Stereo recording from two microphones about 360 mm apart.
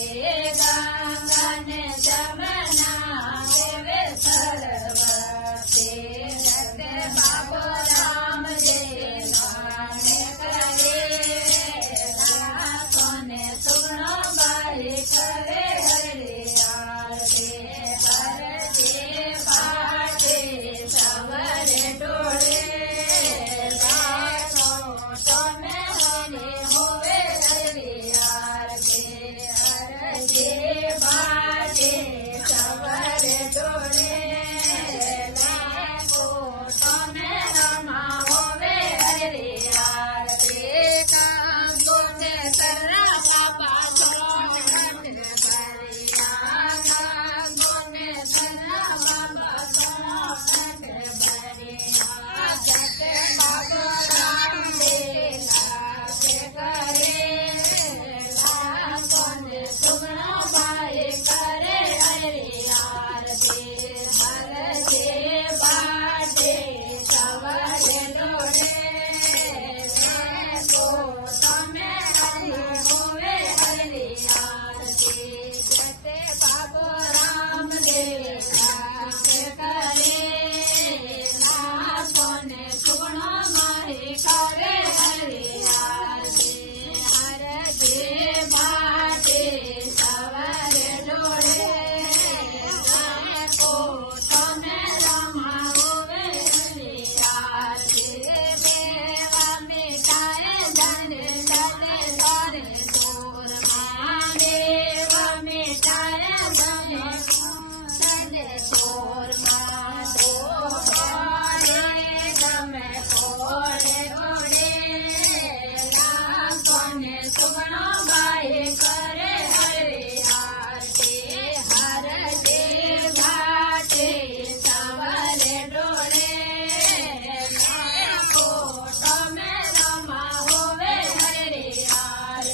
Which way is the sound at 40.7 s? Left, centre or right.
Left.